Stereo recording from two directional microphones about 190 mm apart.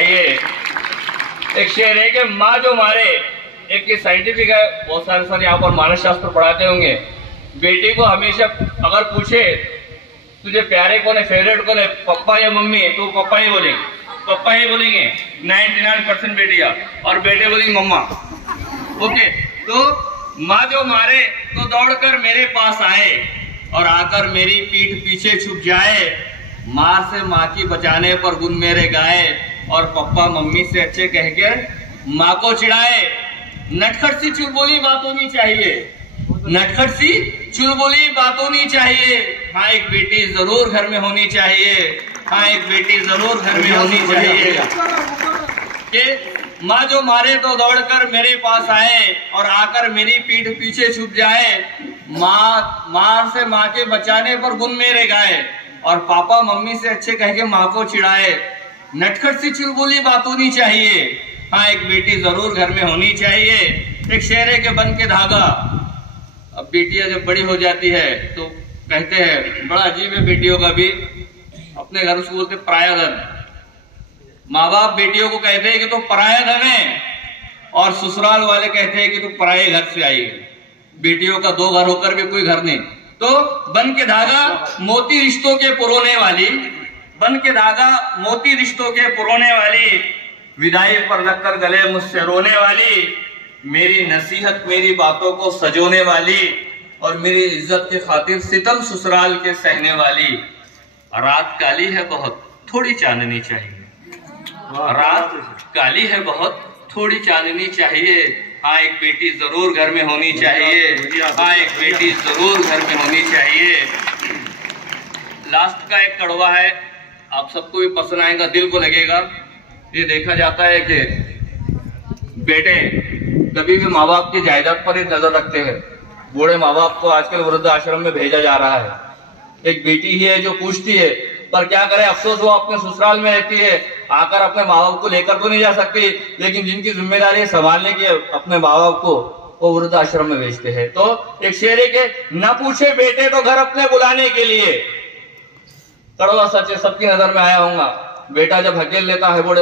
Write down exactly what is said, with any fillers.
ये एक शेर है कि माँ जो मारे, एक ये साइंटिफिक है, बहुत सारे सर यहाँ पर मानस शास्त्र पढ़ाते होंगे। बेटी को हमेशा अगर पूछे तुझे प्यारे कौन है, फेवरेट कौन है, पप्पा या मम्मी, तो पप्पा ही बोलेंगे, पप्पा ही बोलेंगे निन्यानवे परसेंट बेटियां, और बेटे बोलेंगे मम्मा। ओके, तो माँ जो मारे तो दौड़कर मेरे पास आए और आकर मेरी पीठ पीछे छुप जाए, मार से माँ की बचाने पर गुण मेरे गाए, और पप्पा मम्मी से अच्छे कहकर माँ को चिढ़ाए। नटखट सी चुलबुली बात होनी चाहिए, नटखट सी चुलबुली बात होनी चाहिए। हाँ, एक बेटी जरूर घर में होनी चाहिए, हाँ एक बेटी जरूर घर में होनी चाहिए। कि माँ जो मारे तो दौड़कर मेरे पास आए और आकर मेरी पीठ पीछे छुप जाए, माँ मार से माँ के बचाने पर गुण मेरे गाए, और पापा मम्मी से अच्छे कह के माँ को चिढ़ाए। नटखट सी चुलबुली बात होनी चाहिए, हाँ एक बेटी जरूर घर में होनी चाहिए। एक शेर है के बन के धागा। अब बेटियां जब बड़ी हो जाती है तो कहते हैं, बड़ा अजीब है बेटियों का भी, अपने घर उसको बोलते पराया धन। माँ बाप बेटियों को कहते हैं कि तो पराया धन है, और ससुराल वाले कहते हैं कि तो पराये घर से आई है। बेटियों का दो घर होकर भी कोई घर नहीं। तो बन के धागा मोती रिश्तों के पुरोने वाली, बन के धागा मोती रिश्तों के पुरोने वाली, विदाई पर लगकर गले मुझसे रोने वाली, मेरी नसीहत मेरी बातों को सजोने वाली, और मेरी इज्जत की खातिर सितम ससुराल के सहने वाली। रात काली है बहुत, थोड़ी चांदनी चाहिए, रात काली है बहुत, थोड़ी चांदनी चाहिए। हाँ एक बेटी जरूर घर में होनी चाहिए, हाँ एक बेटी जरूर घर में होनी चाहिए। लास्ट का एक कड़वा है, आप सबको भी पसंद आएगा, दिल को लगेगा। ये देखा जाता है कि बेटे कभी भी माँ बाप की जायदाद पर ही नजर रखते हैं। बूढ़े माँ बाप को आजकल वृद्ध आश्रम में भेजा जा रहा है। एक बेटी ही है जो पूछती है, पर क्या करे, अफसोस वो अपने ससुराल में रहती है, आकर अपने माँ बाप को लेकर तो नहीं जा सकती, लेकिन जिनकी जिम्मेदारी है संभालने की अपने माँ बाप को, वो वृद्ध आश्रम में भेजते हैं। तो एक शेर है के न पूछे बेटे तो घर अपने बुलाने के लिए। कड़वा सच है, सबकी नजर में आया होगा। बेटा जब हकेल लेता है बूढ़े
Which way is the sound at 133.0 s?
20° right (ahead or behind).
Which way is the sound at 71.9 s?
60° left (ahead or behind).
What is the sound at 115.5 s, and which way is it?
A man's voice, 55° left (ahead or behind).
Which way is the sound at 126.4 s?
25° right (ahead or behind).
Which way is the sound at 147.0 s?
30° right (ahead or behind).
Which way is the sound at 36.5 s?
60° left (ahead or behind).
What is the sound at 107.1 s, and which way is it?
A man's voice, 40° left (ahead or behind).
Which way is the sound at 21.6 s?
55° left (ahead or behind).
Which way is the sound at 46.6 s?
60° left (ahead or behind).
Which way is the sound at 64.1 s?
60° left (ahead or behind).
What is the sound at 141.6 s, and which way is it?
A man's voice, 30° right (ahead or behind).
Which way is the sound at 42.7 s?
60° left (ahead or behind).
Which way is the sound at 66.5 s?
55° left (ahead or behind).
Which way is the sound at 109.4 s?
45° left (ahead or behind).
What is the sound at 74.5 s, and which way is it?
A man's voice, 55° left (ahead or behind).